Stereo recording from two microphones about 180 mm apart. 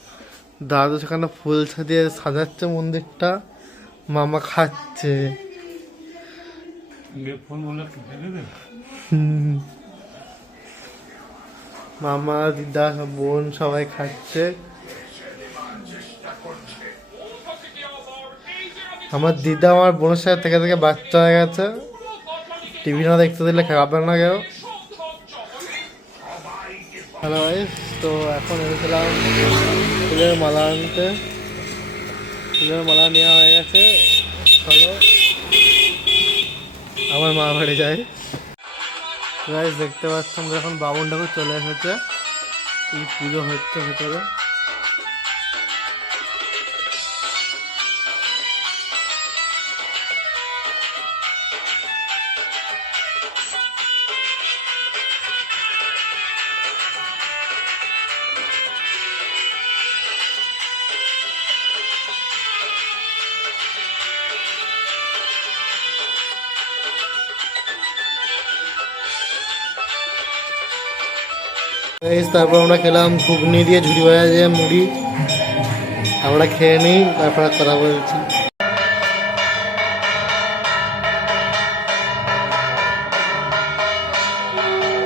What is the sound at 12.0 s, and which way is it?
Speech, 10° right (ahead or behind).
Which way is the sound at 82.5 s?
15° right (ahead or behind).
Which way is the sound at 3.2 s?
5° right (ahead or behind).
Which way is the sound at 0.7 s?
5° right (ahead or behind).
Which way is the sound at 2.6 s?
15° left (ahead or behind).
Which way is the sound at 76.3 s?
5° left (ahead or behind).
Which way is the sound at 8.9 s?
10° right (ahead or behind).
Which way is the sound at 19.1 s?
5° left (ahead or behind).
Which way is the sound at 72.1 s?
5° left (ahead or behind).